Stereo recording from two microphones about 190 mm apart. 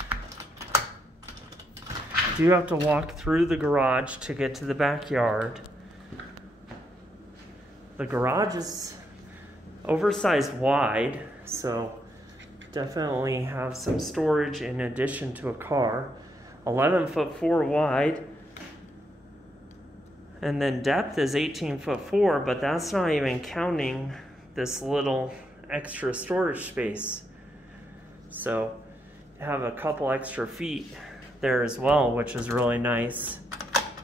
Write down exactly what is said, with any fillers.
You do have to walk through the garage to get to the backyard. The garage is oversized wide, so definitely have some storage in addition to a car. eleven foot four wide. And then depth is eighteen foot four, but that's not even counting this little extra storage space. So you have a couple extra feet there as well, which is really nice.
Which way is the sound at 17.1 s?
Centre (ahead or behind).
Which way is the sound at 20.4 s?
Centre (ahead or behind).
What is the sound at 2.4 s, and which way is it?
Speech, 10° right (ahead or behind).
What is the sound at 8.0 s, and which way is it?
Speech, 10° right (ahead or behind).